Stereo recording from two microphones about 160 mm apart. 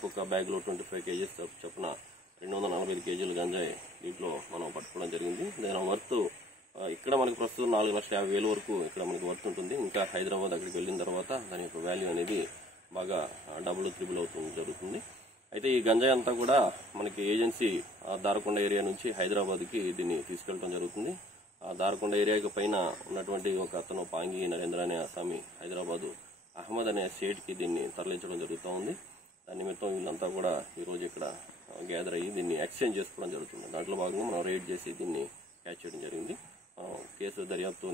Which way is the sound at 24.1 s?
40° right (ahead or behind).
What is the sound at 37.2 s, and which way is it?
Speech, 45° right (ahead or behind).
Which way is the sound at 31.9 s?
40° right (ahead or behind).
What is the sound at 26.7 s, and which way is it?
Speech, 45° right (ahead or behind).